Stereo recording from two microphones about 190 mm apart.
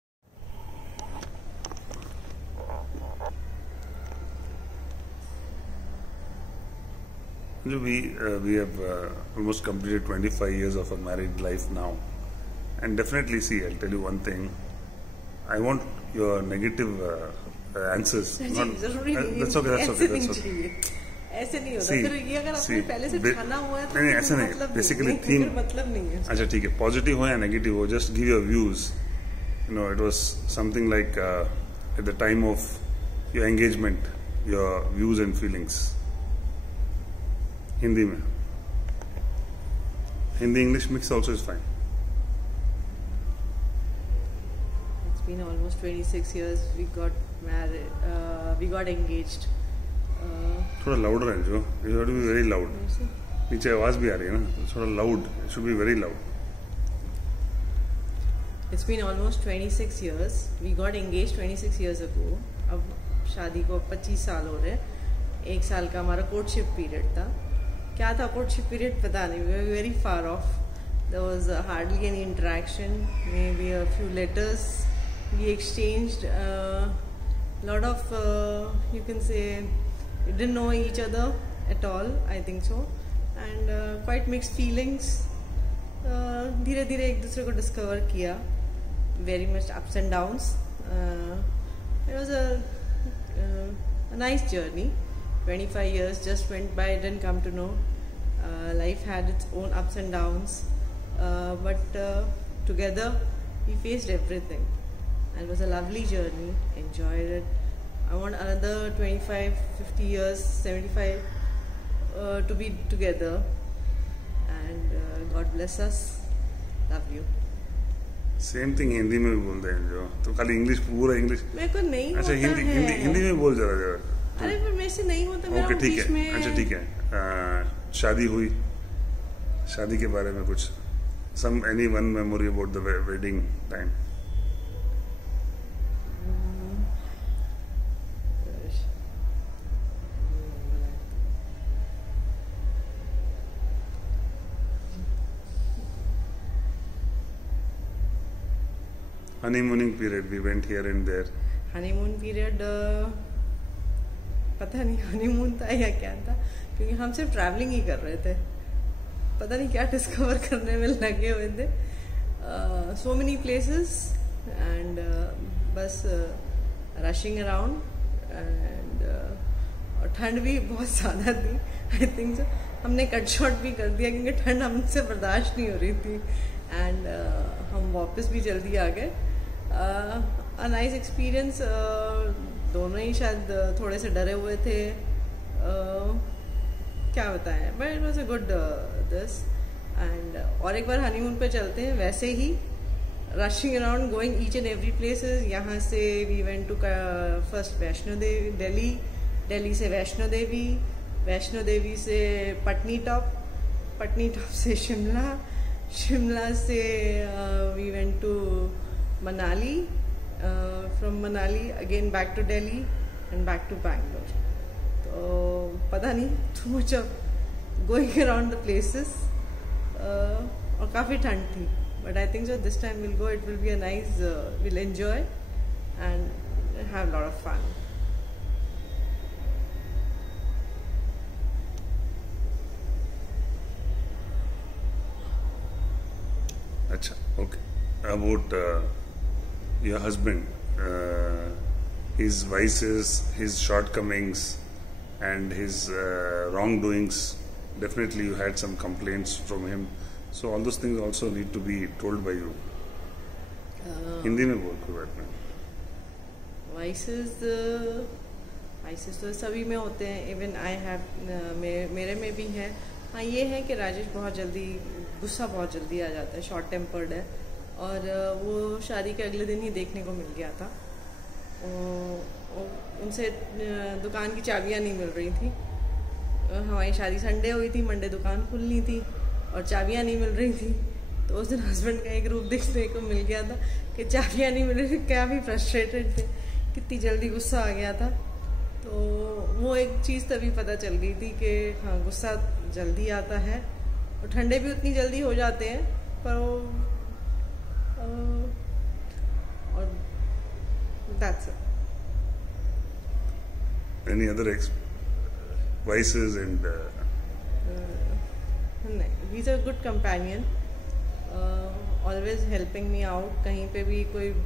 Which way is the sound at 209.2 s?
5° right (ahead or behind).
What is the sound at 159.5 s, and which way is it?
A woman's voice, centre (ahead or behind).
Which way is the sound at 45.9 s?
Centre (ahead or behind).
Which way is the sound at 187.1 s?
Centre (ahead or behind).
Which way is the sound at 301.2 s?
Centre (ahead or behind).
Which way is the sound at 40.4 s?
10° right (ahead or behind).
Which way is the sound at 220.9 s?
5° right (ahead or behind).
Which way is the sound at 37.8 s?
10° right (ahead or behind).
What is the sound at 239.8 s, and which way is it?
Speech, centre (ahead or behind).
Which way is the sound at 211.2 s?
5° right (ahead or behind).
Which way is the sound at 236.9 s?
Centre (ahead or behind).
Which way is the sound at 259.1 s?
Centre (ahead or behind).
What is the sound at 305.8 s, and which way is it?
Speech, centre (ahead or behind).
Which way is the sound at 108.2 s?
Centre (ahead or behind).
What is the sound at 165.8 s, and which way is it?
A woman's voice, centre (ahead or behind).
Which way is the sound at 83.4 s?
Centre (ahead or behind).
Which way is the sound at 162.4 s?
Centre (ahead or behind).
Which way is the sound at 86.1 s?
Centre (ahead or behind).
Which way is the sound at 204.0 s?
5° right (ahead or behind).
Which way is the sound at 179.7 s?
5° right (ahead or behind).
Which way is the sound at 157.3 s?
Centre (ahead or behind).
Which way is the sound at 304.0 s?
Centre (ahead or behind).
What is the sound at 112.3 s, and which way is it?
Speech, centre (ahead or behind).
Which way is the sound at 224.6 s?
5° right (ahead or behind).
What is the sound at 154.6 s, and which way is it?
A man's voice, centre (ahead or behind).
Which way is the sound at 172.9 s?
Centre (ahead or behind).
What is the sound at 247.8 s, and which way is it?
A man's voice, centre (ahead or behind).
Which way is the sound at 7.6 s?
5° right (ahead or behind).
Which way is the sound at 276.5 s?
Centre (ahead or behind).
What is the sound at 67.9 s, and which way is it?
A woman's voice, centre (ahead or behind).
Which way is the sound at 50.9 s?
5° right (ahead or behind).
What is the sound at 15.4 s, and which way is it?
A man's voice, 5° right (ahead or behind).